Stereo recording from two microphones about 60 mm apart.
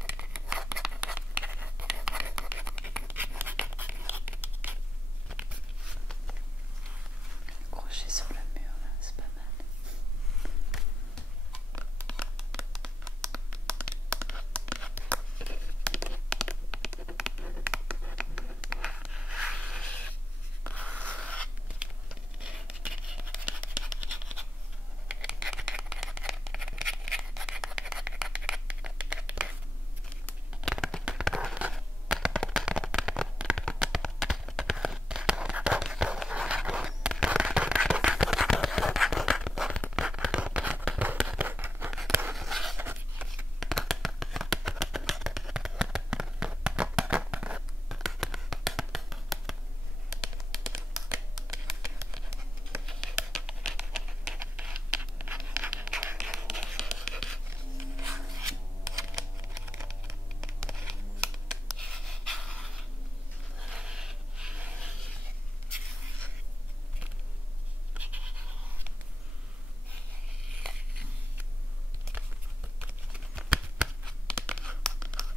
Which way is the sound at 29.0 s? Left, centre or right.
Right.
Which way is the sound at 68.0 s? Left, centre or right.
Right.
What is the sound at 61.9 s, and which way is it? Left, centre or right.
Pant, centre.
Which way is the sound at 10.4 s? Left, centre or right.
Centre.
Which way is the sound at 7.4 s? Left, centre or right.
Centre.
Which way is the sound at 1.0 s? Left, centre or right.
Right.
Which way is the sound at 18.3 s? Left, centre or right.
Centre.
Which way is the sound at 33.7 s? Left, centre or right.
Centre.